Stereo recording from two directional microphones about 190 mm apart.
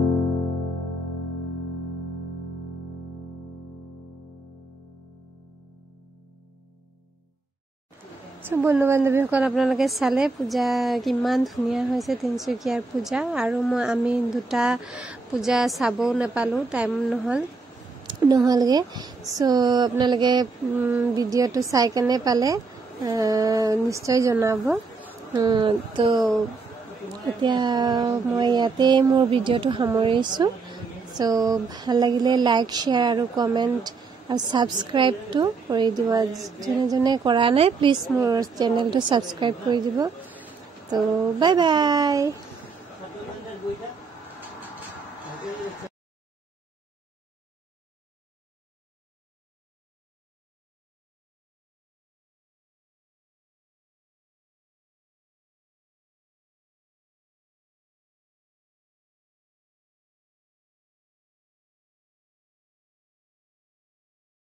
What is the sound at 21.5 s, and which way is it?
Speech, 20° right (ahead or behind).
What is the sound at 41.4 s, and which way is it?
Speech, 25° right (ahead or behind).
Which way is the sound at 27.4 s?
20° right (ahead or behind).